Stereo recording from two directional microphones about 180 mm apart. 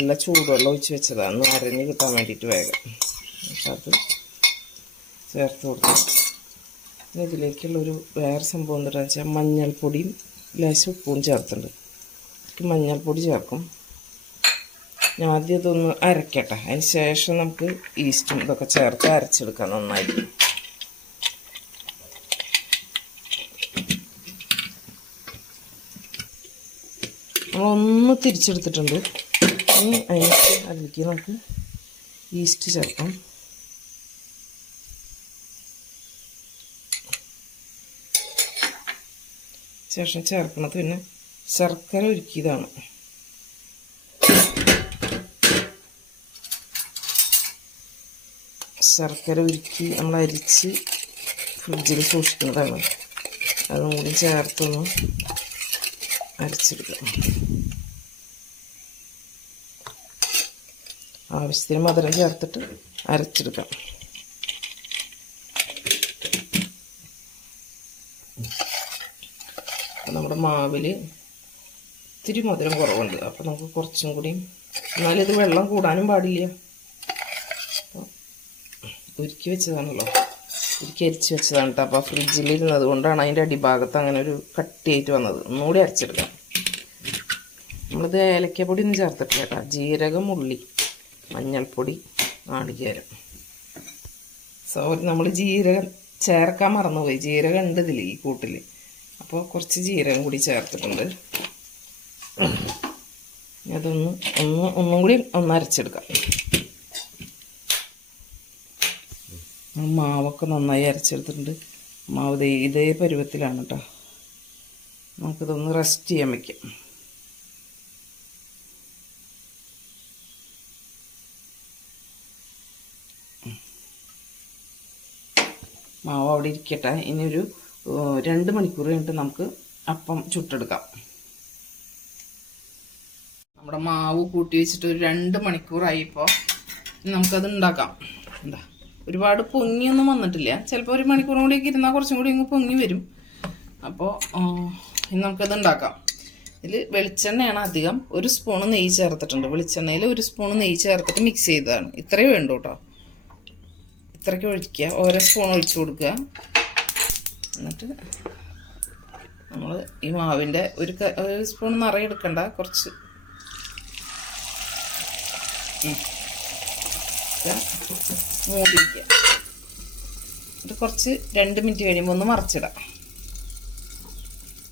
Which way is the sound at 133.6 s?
35° left (ahead or behind).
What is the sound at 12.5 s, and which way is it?
Cutlery, 35° left (ahead or behind).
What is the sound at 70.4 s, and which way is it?
Speech, 45° left (ahead or behind).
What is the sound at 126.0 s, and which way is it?
Speech, 40° left (ahead or behind).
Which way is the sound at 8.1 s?
45° left (ahead or behind).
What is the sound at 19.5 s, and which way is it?
Speech, 25° left (ahead or behind).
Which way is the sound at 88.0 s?
35° left (ahead or behind).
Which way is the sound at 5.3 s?
45° left (ahead or behind).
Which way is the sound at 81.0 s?
35° left (ahead or behind).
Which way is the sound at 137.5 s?
35° left (ahead or behind).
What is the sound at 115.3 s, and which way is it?
Speech, 30° left (ahead or behind).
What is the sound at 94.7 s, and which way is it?
Speech, 45° left (ahead or behind).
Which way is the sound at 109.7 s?
45° left (ahead or behind).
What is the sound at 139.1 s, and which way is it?
Speech, 40° left (ahead or behind).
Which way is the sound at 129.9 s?
35° left (ahead or behind).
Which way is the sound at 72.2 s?
50° left (ahead or behind).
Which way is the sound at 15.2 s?
35° left (ahead or behind).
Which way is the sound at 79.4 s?
50° left (ahead or behind).